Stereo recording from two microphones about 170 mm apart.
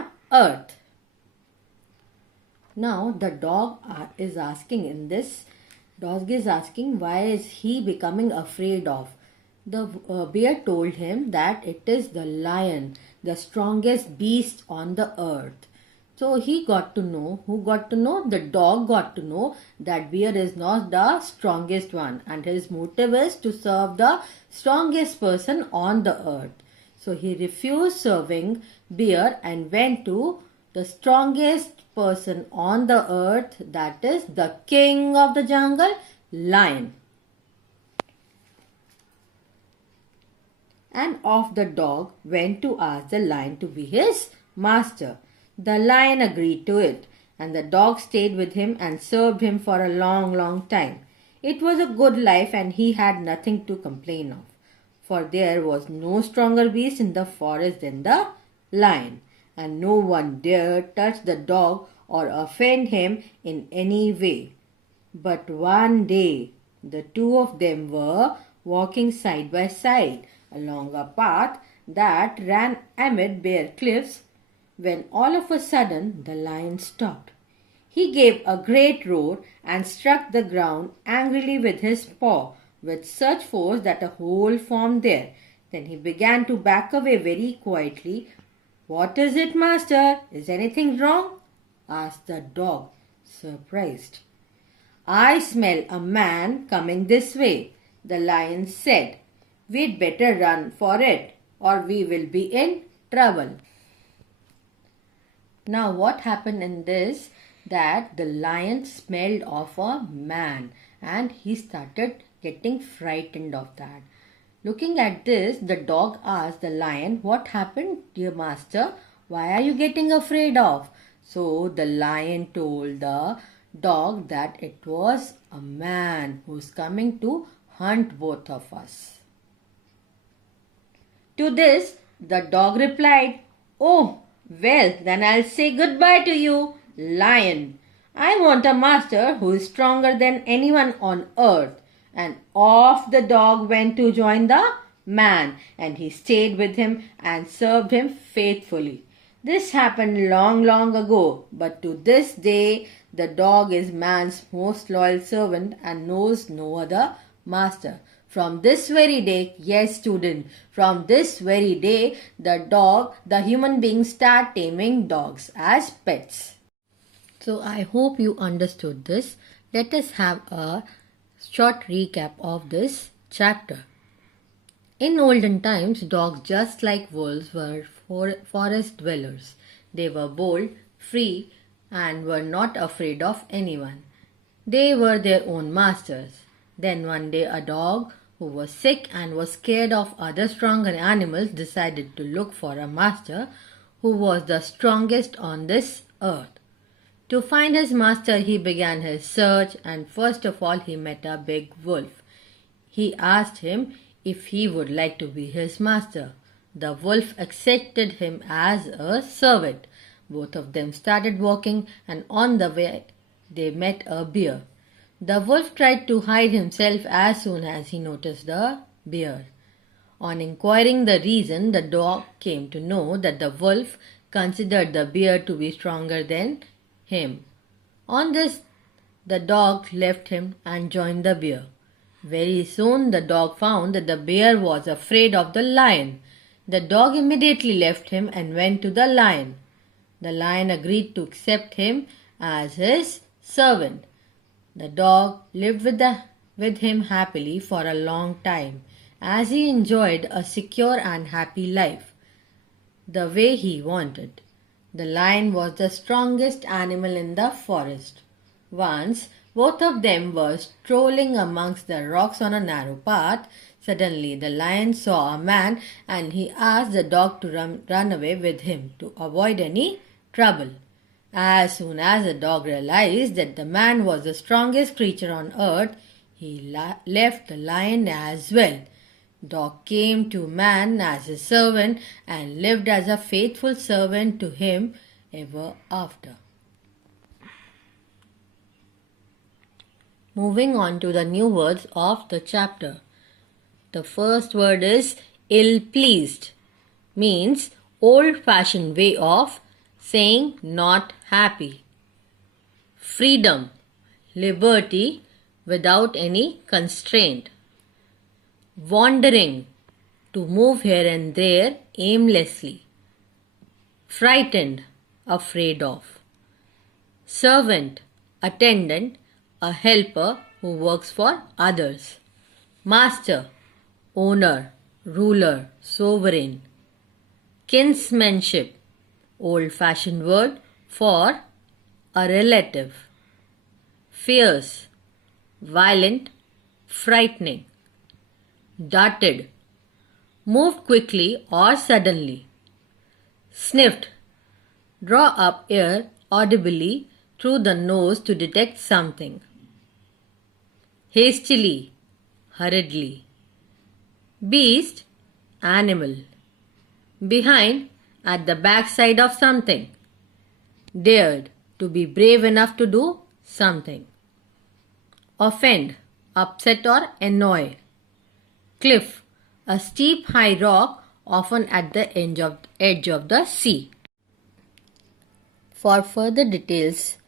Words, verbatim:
earth. Now the dog is asking in this, dog is asking why is he becoming afraid of? The uh, bear told him that it is the lion, the strongest beast on the earth. So he got to know, who got to know? The dog got to know that bear is not the strongest one, and his motive is to serve the strongest person on the earth. So he refused serving bear and went to the strongest person on the earth, that is the king of the jungle, lion. And off the dog went to ask the lion to be his master. The lion agreed to it, and the dog stayed with him and served him for a long, long time. It was a good life, and he had nothing to complain of, for there was no stronger beast in the forest than the lion, and no one dared touch the dog or offend him in any way. But one day, the two of them were walking side by side along a path that ran amid bare cliffs, when all of a sudden the lion stopped. He gave a great roar and struck the ground angrily with his paw with such force that a hole formed there. Then he began to back away very quietly. "What is it, master? Is anything wrong?" asked the dog, surprised. "I smell a man coming this way," the lion said. "We'd better run for it, or we will be in trouble." Now what happened in this, that the lion smelled of a man and he started getting frightened of that. Looking at this, the dog asked the lion, "What happened, dear master? Why are you getting afraid of?" So the lion told the dog that it was a man who's coming to hunt both of us. To this, the dog replied, "Oh, well, then I'll say goodbye to you, lion. I want a master who is stronger than anyone on earth." And off the dog went to join the man, and he stayed with him and served him faithfully. This happened long, long ago, but to this day, the dog is man's most loyal servant and knows no other master. From this very day, yes student, from this very day, the dog, the human beings start taming dogs as pets. So I hope you understood this. Let us have a short recap of this chapter. In olden times, dogs, just like wolves, were for forest dwellers. They were bold, free, and were not afraid of anyone. They were their own masters. Then one day a dog who was sick and was scared of other stronger animals decided to look for a master who was the strongest on this earth. To find his master, he began his search, and first of all he met a big wolf. He asked him if he would like to be his master. The wolf accepted him as a servant. Both of them started walking, and on the way they met a bear. The wolf tried to hide himself as soon as he noticed the bear. On inquiring the reason, the dog came to know that the wolf considered the bear to be stronger than him. On this, the dog left him and joined the bear. Very soon the dog found that the bear was afraid of the lion. The dog immediately left him and went to the lion. The lion agreed to accept him as his servant. The dog lived with, the, with him happily for a long time, as he enjoyed a secure and happy life, the way he wanted. The lion was the strongest animal in the forest. Once, both of them were strolling amongst the rocks on a narrow path. Suddenly, the lion saw a man, and he asked the dog to run, run away with him to avoid any trouble. As soon as the dog realized that the man was the strongest creature on earth, he la- left the lion as well. Dog came to man as a servant and lived as a faithful servant to him ever after. Moving on to the new words of the chapter. The first word is ill-pleased, means old-fashioned way of saying not happy. Freedom, liberty without any constraint. Wandering, to move here and there aimlessly. Frightened, afraid of. Servant, attendant, a helper who works for others. Master, owner, ruler, sovereign. Kinsmanship, old-fashioned word for a relative. Fierce, violent, frightening. Darted, moved quickly or suddenly. Sniffed, draw up air audibly through the nose to detect something. Hastily, hurriedly. Beast, animal. Behind, at the backside of something. Dared, to be brave enough to do something. Offend, upset or annoy. Cliff, a steep high rock often at the edge of, edge of the sea. For further details,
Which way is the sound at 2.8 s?
55° right (ahead or behind).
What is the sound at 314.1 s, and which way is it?
A woman's voice, 45° right (ahead or behind).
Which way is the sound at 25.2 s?
55° right (ahead or behind).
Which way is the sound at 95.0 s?
55° right (ahead or behind).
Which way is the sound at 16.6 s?
60° right (ahead or behind).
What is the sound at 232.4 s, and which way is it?
Speech, 50° right (ahead or behind).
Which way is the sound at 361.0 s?
55° right (ahead or behind).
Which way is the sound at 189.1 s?
45° right (ahead or behind).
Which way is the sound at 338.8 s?
50° right (ahead or behind).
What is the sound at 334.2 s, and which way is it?
Speech, 45° right (ahead or behind).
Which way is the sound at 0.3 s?
55° right (ahead or behind).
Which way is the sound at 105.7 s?
45° right (ahead or behind).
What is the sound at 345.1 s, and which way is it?
Speech, 45° right (ahead or behind).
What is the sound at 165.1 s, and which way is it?
Speech, 50° right (ahead or behind).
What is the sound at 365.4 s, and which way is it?
A woman's voice, 55° right (ahead or behind).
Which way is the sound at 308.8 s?
50° right (ahead or behind).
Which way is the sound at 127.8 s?
50° right (ahead or behind).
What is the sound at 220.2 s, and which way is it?
Speech, 50° right (ahead or behind).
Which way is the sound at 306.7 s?
50° right (ahead or behind).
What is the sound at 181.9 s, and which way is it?
Speech, 45° right (ahead or behind).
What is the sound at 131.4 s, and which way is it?
A woman's voice, 45° right (ahead or behind).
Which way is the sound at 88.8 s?
60° right (ahead or behind).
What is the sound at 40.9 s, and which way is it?
Speech, 60° right (ahead or behind).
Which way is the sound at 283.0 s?
50° right (ahead or behind).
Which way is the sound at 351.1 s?
45° right (ahead or behind).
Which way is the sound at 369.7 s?
55° right (ahead or behind).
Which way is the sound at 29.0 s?
50° right (ahead or behind).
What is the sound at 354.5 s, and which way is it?
A woman's voice, 50° right (ahead or behind).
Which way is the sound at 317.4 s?
50° right (ahead or behind).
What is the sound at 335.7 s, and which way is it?
Speech, 50° right (ahead or behind).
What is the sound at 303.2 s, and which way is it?
Speech, 50° right (ahead or behind).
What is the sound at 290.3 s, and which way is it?
Speech, 45° right (ahead or behind).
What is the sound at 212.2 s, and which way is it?
Speech, 45° right (ahead or behind).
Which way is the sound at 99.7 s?
55° right (ahead or behind).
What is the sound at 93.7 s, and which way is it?
A woman's voice, 60° right (ahead or behind).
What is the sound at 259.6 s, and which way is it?
A woman's voice, 45° right (ahead or behind).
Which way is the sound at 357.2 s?
50° right (ahead or behind).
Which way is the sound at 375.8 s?
45° right (ahead or behind).